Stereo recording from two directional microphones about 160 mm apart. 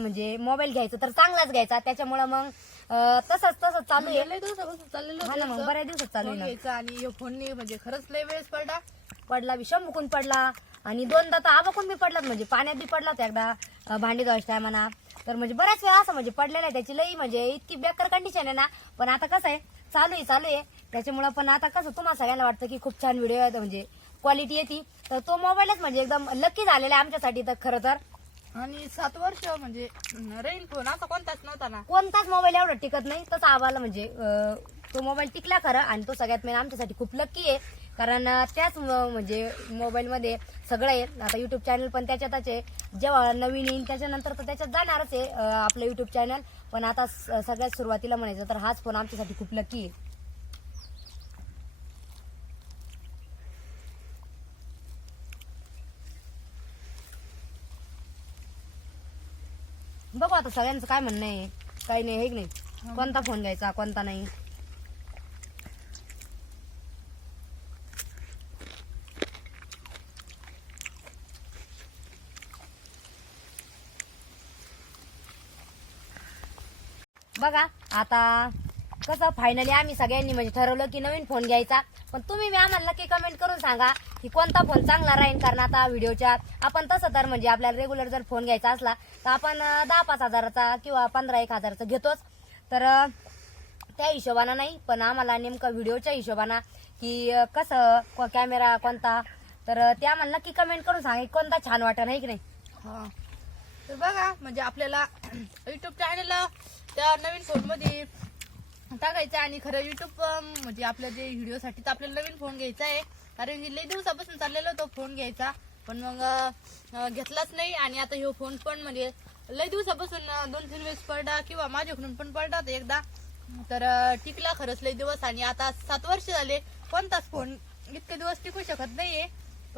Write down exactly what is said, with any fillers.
म्हणजे मोबाईल घ्यायचा तर चांगलाच घ्यायचा, त्याच्यामुळे मग तसंच तसंच चालू आहे. लय दिवसापासून चाललेलं होतं, मग बऱ्याच दिवसात चालू आहे. आणि फोन म्हणजे खरंच लय वेळेस पडला पडला विषमुकून पडला आणि दोनदा तर आबाकून बी पडलात, म्हणजे पाण्यात बी पडलात एकदा भांडी धुवायच्या टायमाना. तर म्हणजे बऱ्याच वेळा असं म्हणजे पडलेलं आहे, त्याची लई म्हणजे इतकी बेकार कंडिशन आहे ना. पण आता कसं आहे चालू आहे चालू आहे त्याच्यामुळे. पण आता कसं तुम्हाला सगळ्यांना वाटतं की खूप छान व्हिडिओ आहे म्हणजे क्वालिटी येते, तर तो मोबाईलच म्हणजे एकदम लकी झालेला आहे आमच्यासाठी तर खरं तर. आणि सात वर्ष म्हणजे राहील फोन असा कोणताच नव्हता ना, कोणताच मोबाईल एवढा टिकत नाही तसं आम्हाला म्हणजे तो मोबाईल टिकला खरं. आणि तो सगळ्यात मेन आमच्यासाठी खूप लकी आहे, कारण त्याच म्हणजे मोबाईल मध्ये सगळं आहे. आता युट्यूब चॅनल पण त्याच्यातच आहे, जेव्हा नवीन येईल त्याच्यानंतर तर त्याच्यात जाणारच आहे आपलं युट्यूब चॅनल. पण आता सगळ्यात सुरुवातीला म्हणायचं तर हाच फोन आमच्यासाठी खूप लकी आहे. बघू आता सगळ्यांचं काय म्हणणं आहे, काही नाही हे की नाही, कोणता फोन घ्यायचा कोणता नाही. बघा आता कसं फायनली आम्ही सगळ्यांनी म्हणजे ठरवलं की नवीन फोन घ्यायचा. पण तुम्ही मी आम्हाला नक्की कमेंट करून सांगा की कोणता फोन चांगला राहील. कारण आता व्हिडिओच्या आपण तसं तर म्हणजे आपल्याला रेग्युलर जर फोन घ्यायचा असला तर आपण दहा पाच हजाराचा किंवा पंधरा एक हजाराचा घेतोच. तर त्या हिशोबानं नाही, पण आम्हाला नेमकं व्हिडिओच्या हिशोबानं की कसं कॅमेरा कोणता, तर ते आम्हाला नक्की कमेंट करून सांगा कोणता छान वाटत नाही की नाही. हा तर बघा म्हणजे आपल्याला युट्यूब चॅनलला त्या नवीन फोन मध्ये टाकायचं आणि खरं युट्यूब म्हणजे आपल्या जे व्हिडिओ साठी तर आपल्याला नवीन फोन घ्यायचा आहे, कारण की लई दिवसापासून चाललेला होता फोन घ्यायचा पण मग घेतलाच नाही. आणि आता हे फोन पण म्हणजे लई दिवसापासून दोन तीन वेळेस पडला किंवा माझ्याकडून पण पडला एकदा, तर टिकला खरंच लई दिवस. आणि आता सात वर्ष झाले कोणताच फोन इतके दिवस टिकू शकत नाहीये.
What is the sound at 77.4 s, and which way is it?
A woman's voice, 20° left (ahead or behind).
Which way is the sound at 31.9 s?
20° left (ahead or behind).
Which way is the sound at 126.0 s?
Centre (ahead or behind).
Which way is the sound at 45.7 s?
40° left (ahead or behind).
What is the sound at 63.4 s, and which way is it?
Speech, 20° left (ahead or behind).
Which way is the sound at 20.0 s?
20° left (ahead or behind).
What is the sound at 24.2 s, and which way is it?
Speech, 20° left (ahead or behind).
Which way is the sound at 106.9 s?
30° right (ahead or behind).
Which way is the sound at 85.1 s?
20° left (ahead or behind).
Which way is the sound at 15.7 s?
20° left (ahead or behind).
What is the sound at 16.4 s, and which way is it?
Speech, 40° left (ahead or behind).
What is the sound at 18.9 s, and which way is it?
Speech, 40° left (ahead or behind).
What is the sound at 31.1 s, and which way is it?
Speech, 10° right (ahead or behind).